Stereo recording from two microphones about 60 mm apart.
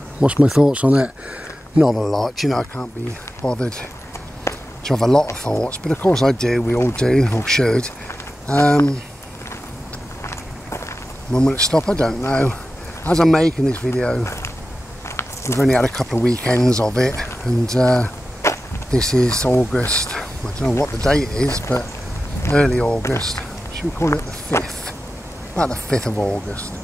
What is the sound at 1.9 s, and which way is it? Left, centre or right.
Speech, centre.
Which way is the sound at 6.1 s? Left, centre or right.
Centre.